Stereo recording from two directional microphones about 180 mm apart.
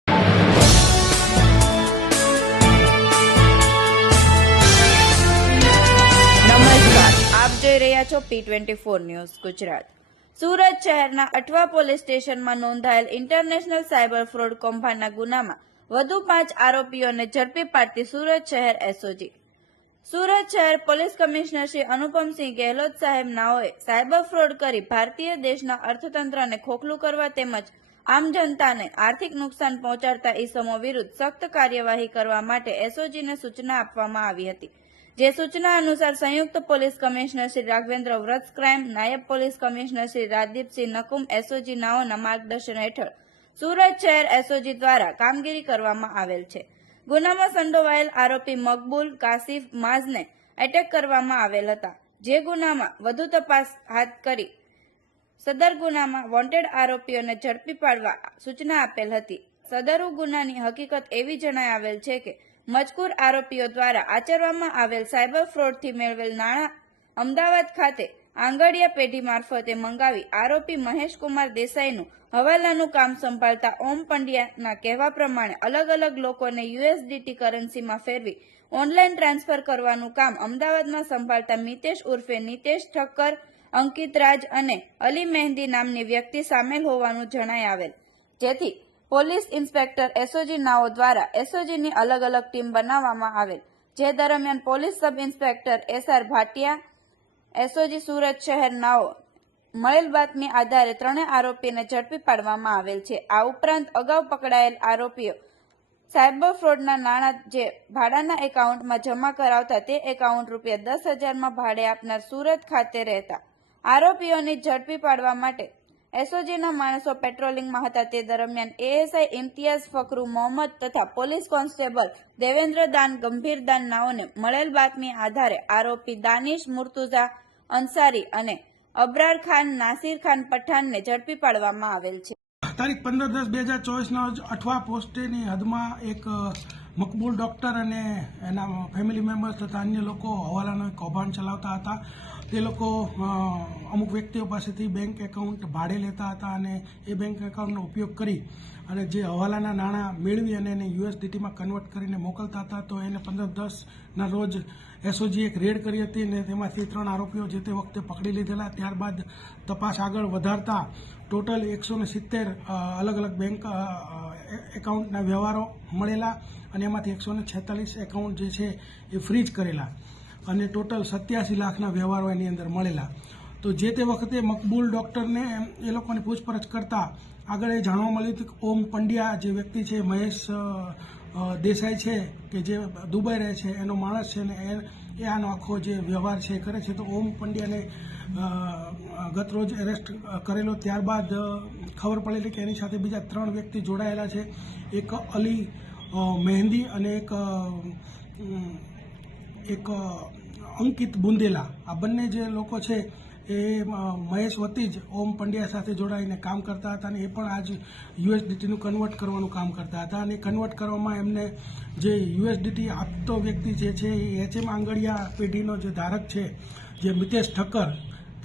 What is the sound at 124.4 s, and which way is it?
A woman's voice, 35° right (ahead or behind).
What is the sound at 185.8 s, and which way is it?
A man's voice, 35° left (ahead or behind).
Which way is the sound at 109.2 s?
35° right (ahead or behind).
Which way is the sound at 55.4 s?
40° right (ahead or behind).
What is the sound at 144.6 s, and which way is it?
A man's voice, 35° left (ahead or behind).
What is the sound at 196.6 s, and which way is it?
Speech, 10° left (ahead or behind).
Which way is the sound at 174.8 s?
10° left (ahead or behind).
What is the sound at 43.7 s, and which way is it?
A woman's voice, 40° right (ahead or behind).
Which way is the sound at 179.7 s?
35° left (ahead or behind).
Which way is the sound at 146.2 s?
10° left (ahead or behind).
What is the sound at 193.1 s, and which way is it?
A man's voice, 10° left (ahead or behind).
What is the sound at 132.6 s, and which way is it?
Speech, centre (ahead or behind).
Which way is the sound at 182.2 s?
35° left (ahead or behind).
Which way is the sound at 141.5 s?
35° left (ahead or behind).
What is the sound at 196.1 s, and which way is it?
A man's voice, 15° left (ahead or behind).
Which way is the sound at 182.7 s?
10° left (ahead or behind).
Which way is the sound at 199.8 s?
15° left (ahead or behind).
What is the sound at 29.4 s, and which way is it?
A woman's voice, 35° right (ahead or behind).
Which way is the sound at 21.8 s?
40° right (ahead or behind).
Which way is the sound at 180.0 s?
10° left (ahead or behind).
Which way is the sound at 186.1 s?
10° left (ahead or behind).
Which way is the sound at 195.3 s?
35° left (ahead or behind).